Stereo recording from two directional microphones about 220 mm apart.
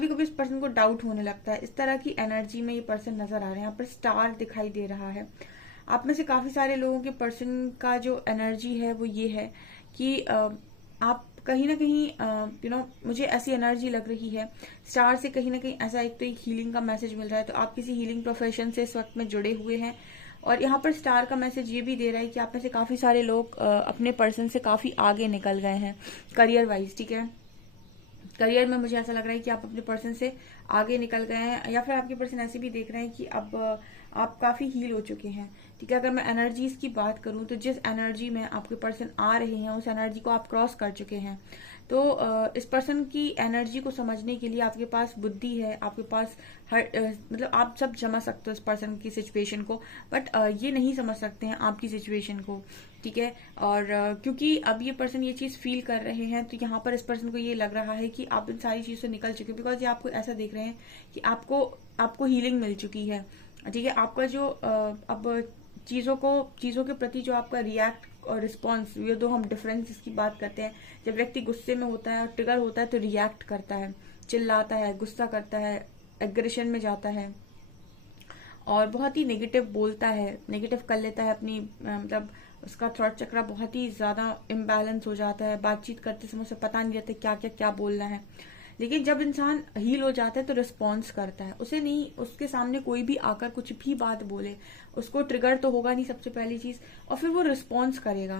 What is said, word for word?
कभी कभी इस पर्सन को डाउट होने लगता है। इस तरह की एनर्जी में ये पर्सन नजर आ रहे हैं। यहाँ पर स्टार दिखाई दे रहा है। आप में से काफी सारे लोगों के पर्सन का जो एनर्जी है वो ये है कि आप कहीं ना कहीं यू नो मुझे ऐसी एनर्जी लग रही है, स्टार से कहीं ना कहीं ऐसा एक तो एक हीलिंग का मैसेज मिल रहा है। तो आप किसी हीलिंग प्रोफेशन से इस वक्त में जुड़े हुए हैं। और यहाँ पर स्टार का मैसेज ये भी दे रहा है कि आप में से काफी सारे लोग अपने पर्सन से काफी आगे निकल गए हैं करियर वाइज। ठीक है, करियर में मुझे ऐसा लग रहा है कि आप अपने पर्सन से आगे निकल गए हैं, या फिर आपके पर्सन ऐसे भी देख रहे हैं कि अब आप काफी हील हो चुके हैं। ठीक है, अगर मैं एनर्जीज की बात करूं तो जिस एनर्जी में आपके पर्सन आ रहे हैं उस एनर्जी को आप क्रॉस कर चुके हैं। तो इस पर्सन की एनर्जी को समझने के लिए आपके पास बुद्धि है, आपके पास हर मतलब आप सब समझ सकते हो इस पर्सन की सिचुएशन को, बट ये नहीं समझ सकते हैं आपकी सिचुएशन को। ठीक है, और क्योंकि अब ये पर्सन ये चीज फील कर रहे हैं तो यहाँ पर इस पर्सन को ये लग रहा है कि आप इन सारी चीजों से निकल चुके हैं, बिकॉज ये आपको ऐसा देख रहे हैं कि आपको आपको हीलिंग मिल चुकी है। ठीक है, आपका जो अब चीजों को चीजों के प्रति जो आपका रिएक्ट और रिस्पॉन्स, ये दो हम डिफरेंस की बात करते हैं। जब व्यक्ति गुस्से में होता है और ट्रिगर होता है तो रिएक्ट करता है, चिल्लाता है, गुस्सा करता है, एग्रेशन में जाता है और बहुत ही नेगेटिव बोलता है, नेगेटिव कर लेता है अपनी, मतलब उसका थॉट चक्र बहुत ही ज्यादा इम्बैलेंस हो जाता है। बातचीत करते समय उसे पता नहीं रहता क्या क्या क्या बोलना है। लेकिन जब इंसान हील हो जाता है तो रिस्पॉन्स करता है। उसे नहीं, उसके सामने कोई भी आकर कुछ भी बात बोले उसको ट्रिगर तो होगा नहीं सबसे पहली चीज, और फिर वो रिस्पॉन्स करेगा।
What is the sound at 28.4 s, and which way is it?
A woman's voice, 45° left (ahead or behind).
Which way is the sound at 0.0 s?
45° left (ahead or behind).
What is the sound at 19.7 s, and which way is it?
A woman's voice, 45° left (ahead or behind).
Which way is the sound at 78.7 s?
45° left (ahead or behind).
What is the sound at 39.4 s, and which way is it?
A woman's voice, 45° left (ahead or behind).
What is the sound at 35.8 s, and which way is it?
A woman's voice, 45° left (ahead or behind).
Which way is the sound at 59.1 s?
45° left (ahead or behind).